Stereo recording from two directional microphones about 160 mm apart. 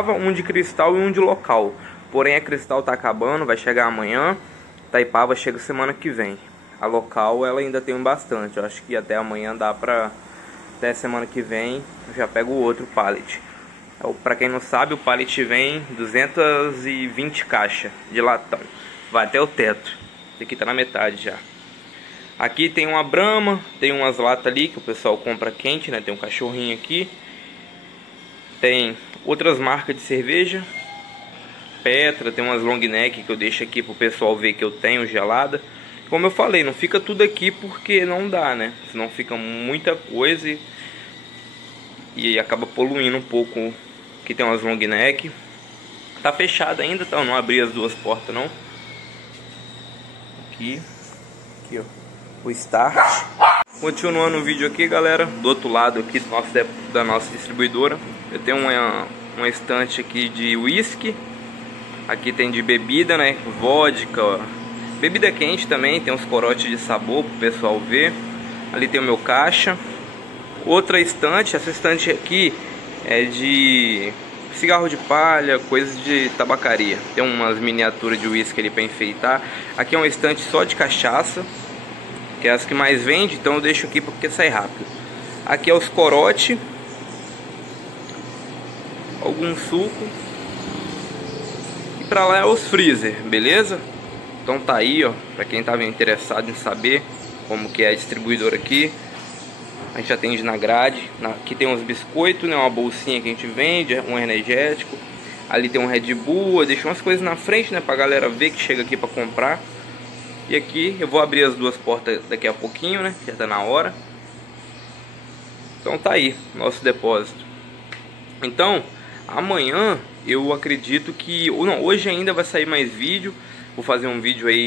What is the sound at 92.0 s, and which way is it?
A man's voice, 5° left (ahead or behind).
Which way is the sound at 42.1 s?
10° right (ahead or behind).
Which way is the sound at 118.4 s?
5° right (ahead or behind).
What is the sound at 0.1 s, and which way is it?
Speech, centre (ahead or behind).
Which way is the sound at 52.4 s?
15° left (ahead or behind).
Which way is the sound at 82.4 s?
10° right (ahead or behind).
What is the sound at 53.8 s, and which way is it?
A man's voice, centre (ahead or behind).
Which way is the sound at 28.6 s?
Centre (ahead or behind).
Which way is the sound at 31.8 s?
Centre (ahead or behind).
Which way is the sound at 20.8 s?
Centre (ahead or behind).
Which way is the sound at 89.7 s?
5° right (ahead or behind).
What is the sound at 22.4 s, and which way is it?
A man's voice, centre (ahead or behind).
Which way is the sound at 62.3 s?
5° right (ahead or behind).